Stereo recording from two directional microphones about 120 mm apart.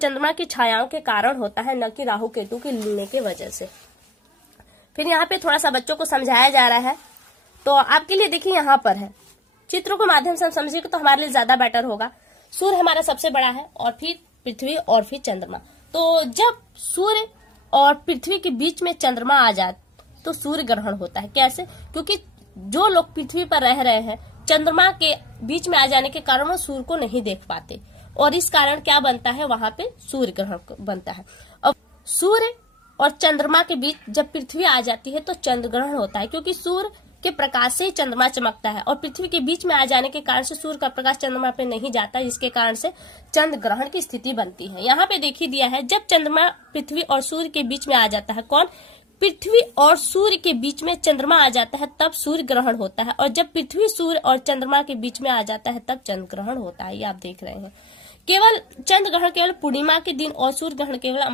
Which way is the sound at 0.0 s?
10° left (ahead or behind).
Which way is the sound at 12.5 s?
45° left (ahead or behind).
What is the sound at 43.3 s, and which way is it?
A woman's voice, 25° left (ahead or behind).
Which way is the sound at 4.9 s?
15° left (ahead or behind).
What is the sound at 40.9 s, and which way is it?
A woman's voice, 40° left (ahead or behind).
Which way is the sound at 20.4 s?
30° left (ahead or behind).